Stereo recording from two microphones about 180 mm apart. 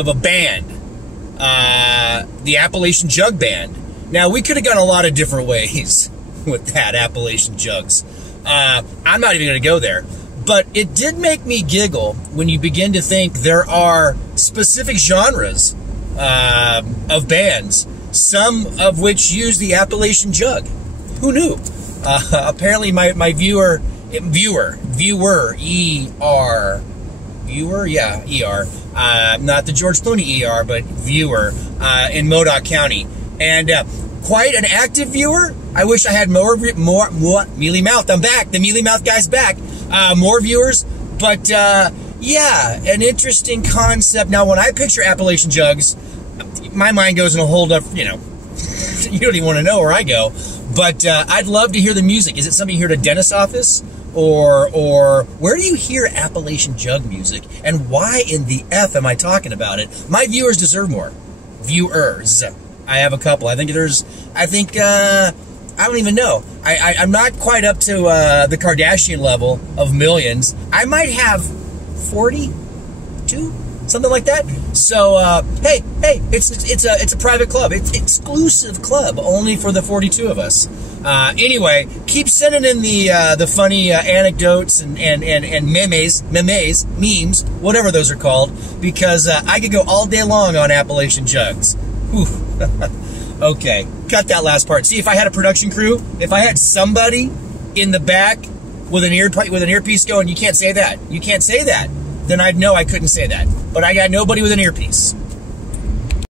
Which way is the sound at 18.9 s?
Centre (ahead or behind).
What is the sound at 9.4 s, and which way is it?
Speech, centre (ahead or behind).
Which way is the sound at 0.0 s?
Centre (ahead or behind).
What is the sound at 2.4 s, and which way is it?
Speech, centre (ahead or behind).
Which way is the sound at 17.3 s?
Centre (ahead or behind).